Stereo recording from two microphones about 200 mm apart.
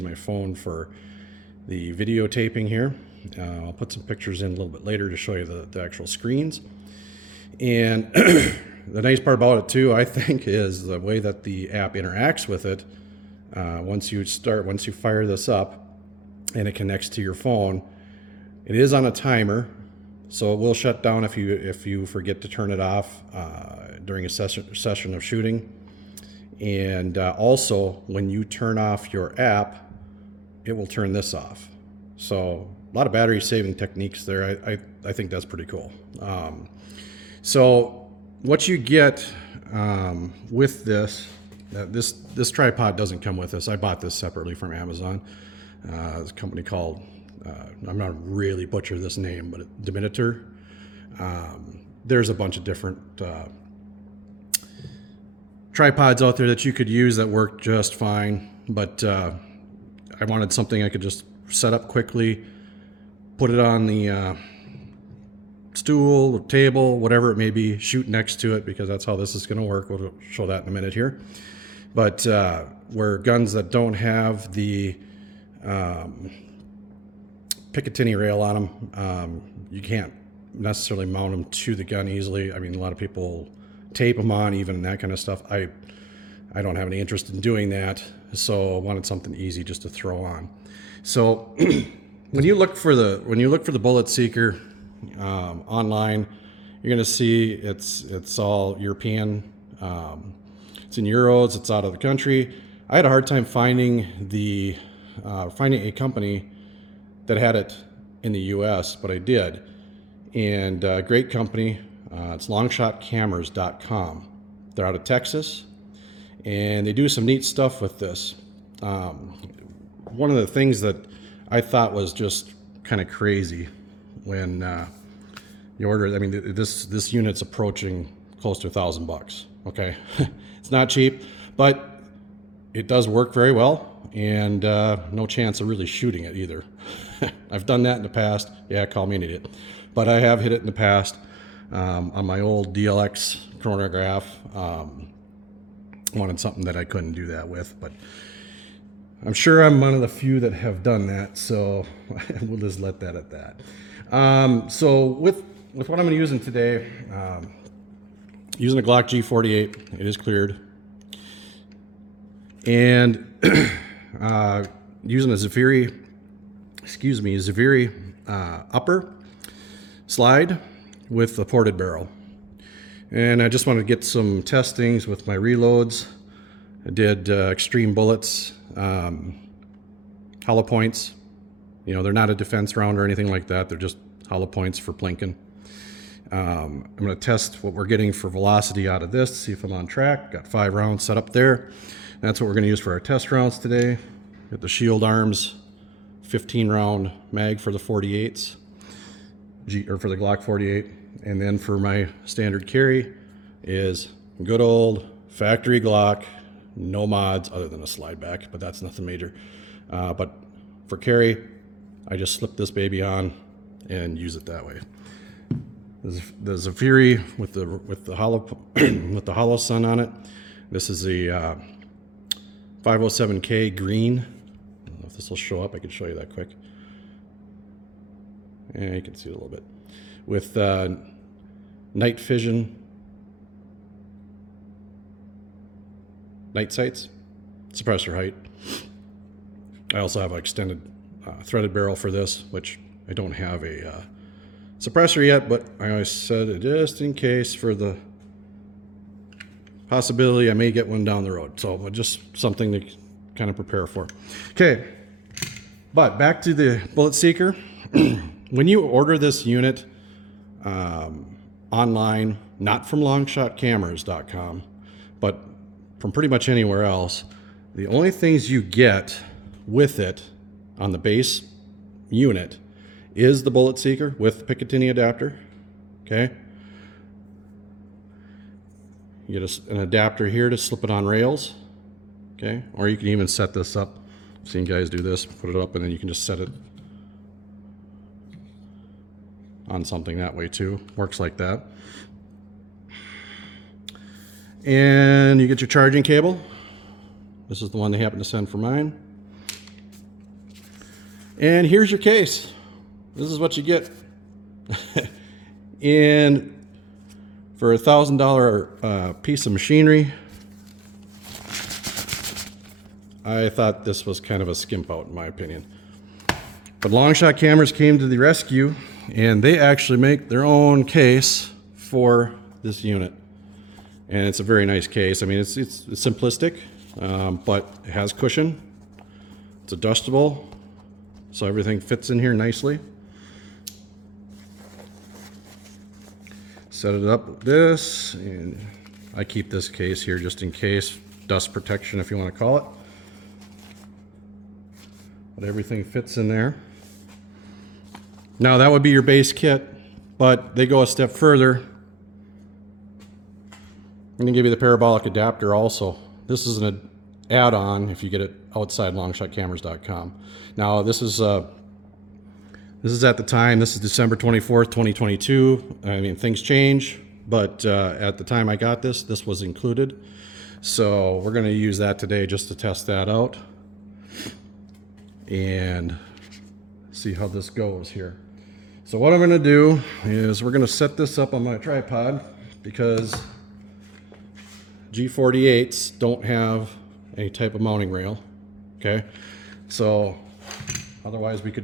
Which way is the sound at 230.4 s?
40° right (ahead or behind).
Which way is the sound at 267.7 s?
70° right (ahead or behind).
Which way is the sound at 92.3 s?
65° right (ahead or behind).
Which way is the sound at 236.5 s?
35° right (ahead or behind).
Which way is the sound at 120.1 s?
40° right (ahead or behind).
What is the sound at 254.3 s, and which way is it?
Speech, 55° right (ahead or behind).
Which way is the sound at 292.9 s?
65° right (ahead or behind).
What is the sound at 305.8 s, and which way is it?
Speech, 40° right (ahead or behind).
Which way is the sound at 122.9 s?
55° right (ahead or behind).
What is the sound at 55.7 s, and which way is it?
Speech, 55° right (ahead or behind).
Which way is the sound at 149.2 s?
45° right (ahead or behind).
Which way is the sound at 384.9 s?
40° right (ahead or behind).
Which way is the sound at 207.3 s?
35° right (ahead or behind).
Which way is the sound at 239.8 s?
45° right (ahead or behind).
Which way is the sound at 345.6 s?
60° right (ahead or behind).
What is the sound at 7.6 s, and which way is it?
Speech, 45° right (ahead or behind).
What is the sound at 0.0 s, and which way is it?
Speech, 40° right (ahead or behind).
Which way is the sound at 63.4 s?
45° right (ahead or behind).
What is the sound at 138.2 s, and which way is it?
Speech, 35° right (ahead or behind).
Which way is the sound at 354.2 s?
25° right (ahead or behind).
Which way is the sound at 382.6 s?
70° right (ahead or behind).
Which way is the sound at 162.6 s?
45° right (ahead or behind).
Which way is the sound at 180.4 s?
50° right (ahead or behind).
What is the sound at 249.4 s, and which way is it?
Speech, 45° right (ahead or behind).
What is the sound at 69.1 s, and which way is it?
Speech, 45° right (ahead or behind).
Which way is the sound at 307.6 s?
35° right (ahead or behind).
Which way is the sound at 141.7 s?
70° right (ahead or behind).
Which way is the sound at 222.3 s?
45° right (ahead or behind).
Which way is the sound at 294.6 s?
70° right (ahead or behind).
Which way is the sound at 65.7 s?
55° right (ahead or behind).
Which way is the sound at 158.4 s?
45° right (ahead or behind).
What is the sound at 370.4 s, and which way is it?
Speech, 60° right (ahead or behind).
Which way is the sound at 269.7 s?
35° right (ahead or behind).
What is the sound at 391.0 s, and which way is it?
Speech, 60° right (ahead or behind).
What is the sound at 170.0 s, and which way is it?
Speech, 60° right (ahead or behind).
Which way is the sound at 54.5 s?
50° right (ahead or behind).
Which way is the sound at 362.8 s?
65° right (ahead or behind).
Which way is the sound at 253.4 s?
35° right (ahead or behind).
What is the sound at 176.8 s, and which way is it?
Speech, 55° right (ahead or behind).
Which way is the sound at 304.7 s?
30° right (ahead or behind).